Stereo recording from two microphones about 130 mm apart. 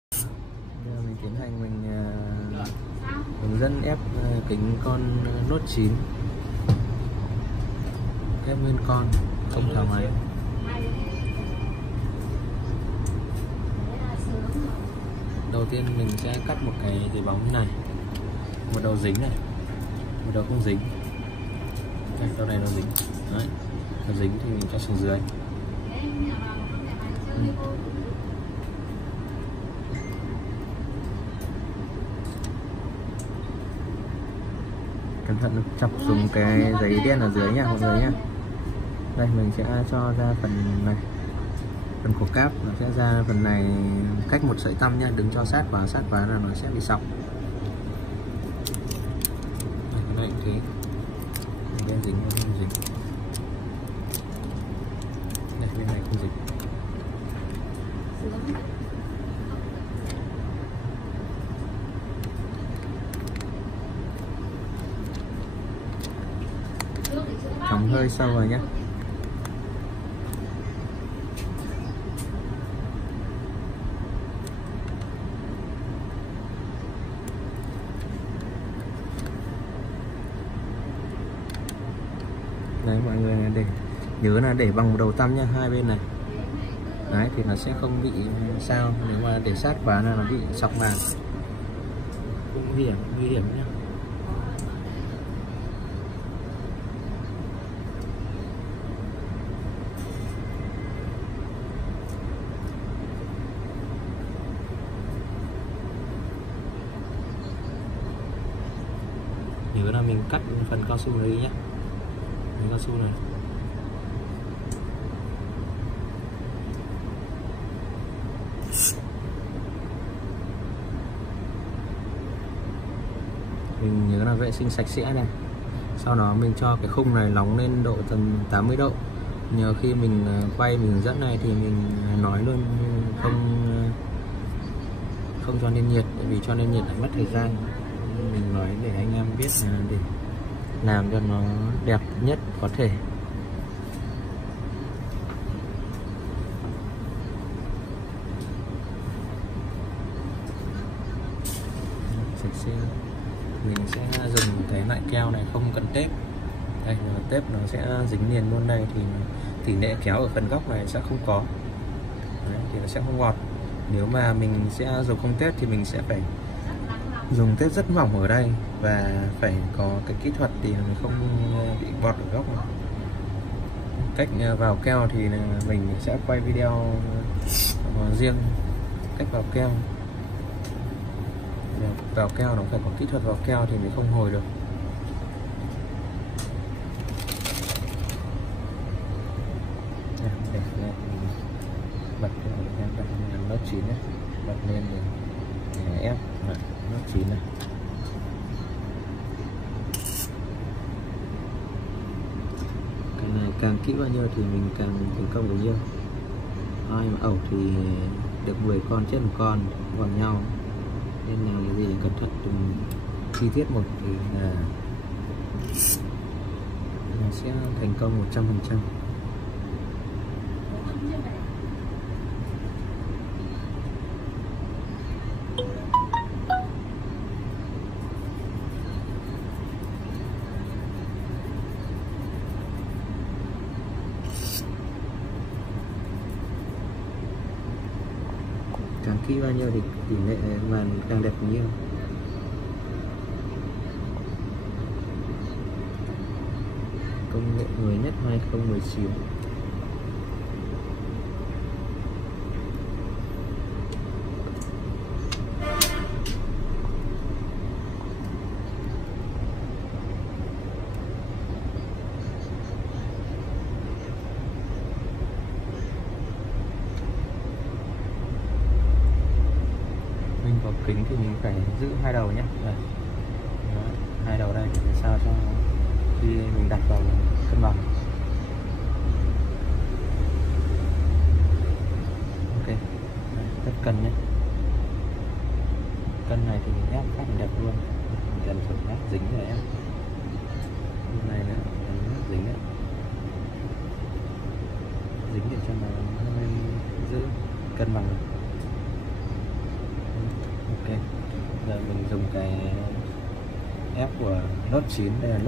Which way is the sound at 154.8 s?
40° left (ahead or behind).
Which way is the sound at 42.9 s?
30° left (ahead or behind).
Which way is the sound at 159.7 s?
40° left (ahead or behind).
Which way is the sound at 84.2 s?
30° left (ahead or behind).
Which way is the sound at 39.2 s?
25° left (ahead or behind).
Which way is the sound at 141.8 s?
5° left (ahead or behind).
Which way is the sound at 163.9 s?
40° left (ahead or behind).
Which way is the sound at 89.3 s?
35° left (ahead or behind).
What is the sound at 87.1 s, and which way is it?
A man's voice, 30° left (ahead or behind).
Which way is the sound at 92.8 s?
45° left (ahead or behind).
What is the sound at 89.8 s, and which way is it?
A man's voice, 20° left (ahead or behind).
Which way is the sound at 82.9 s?
30° left (ahead or behind).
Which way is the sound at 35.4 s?
20° left (ahead or behind).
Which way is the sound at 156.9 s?
35° left (ahead or behind).